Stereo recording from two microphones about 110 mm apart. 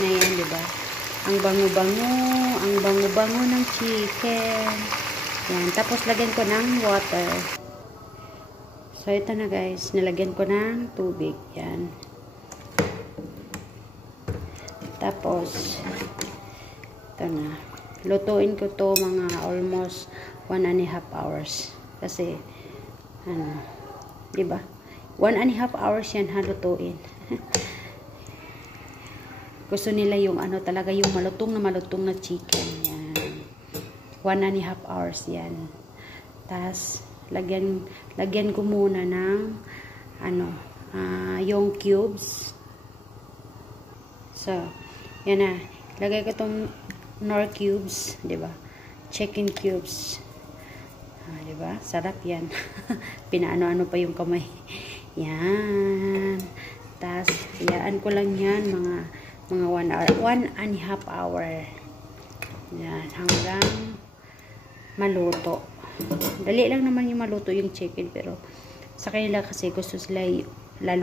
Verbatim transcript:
Ayan, diba? Ang bango-bango, ang bango-bango ng chicken. Yan, tapos lagyan ko ng water. So, ito na guys, nilagyan ko ng tubig. Yan. Tapos, ito na. Lutuin ko to mga almost one and a half hours. Kasi, ano, diba? One and a half hours yan halutuin. Gusto nila yung ano talaga, yung malutong na malutong na chicken. Yan. One and a half hours yan. Tapos, lagyan, lagyan ko muna ng ano, uh, yung cubes. So, yan na. Lagay ko itong nor cubes, diba? Chicken cubes. Ah, diba? Sarap yan. Pinaano-ano pa yung kamay. Yan. Tapos, iyaan ko lang yan mga mga one hour. One and a half hour. Yan. Hanggang maluto. Dali lang naman yung maluto yung chicken, pero sa kanila kasi gusto sila lalo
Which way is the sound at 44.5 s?
5° right (ahead or behind).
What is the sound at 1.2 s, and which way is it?
A woman's voice, 10° right (ahead or behind).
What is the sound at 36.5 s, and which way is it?
A woman's voice, 20° right (ahead or behind).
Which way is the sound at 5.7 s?
10° right (ahead or behind).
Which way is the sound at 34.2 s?
5° right (ahead or behind).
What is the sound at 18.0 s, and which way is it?
Cutlery, 10° right (ahead or behind).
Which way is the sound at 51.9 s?
5° right (ahead or behind).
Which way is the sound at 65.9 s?
15° right (ahead or behind).